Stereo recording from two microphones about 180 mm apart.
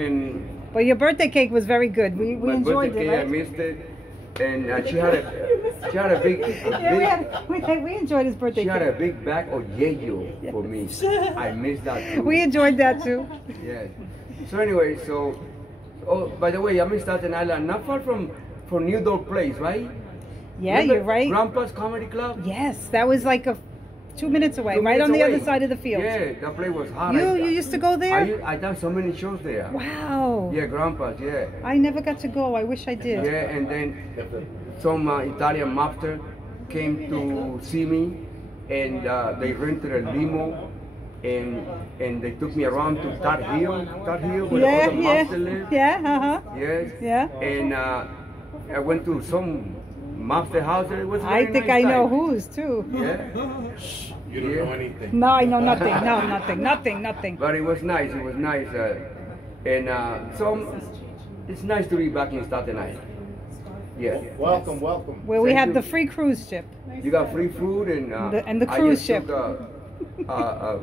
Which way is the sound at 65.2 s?
Centre (ahead or behind).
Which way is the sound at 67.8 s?
Centre (ahead or behind).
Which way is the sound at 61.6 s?
Centre (ahead or behind).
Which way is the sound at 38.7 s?
Centre (ahead or behind).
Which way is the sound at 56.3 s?
Centre (ahead or behind).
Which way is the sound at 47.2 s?
Centre (ahead or behind).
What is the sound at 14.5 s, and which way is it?
Speech, centre (ahead or behind).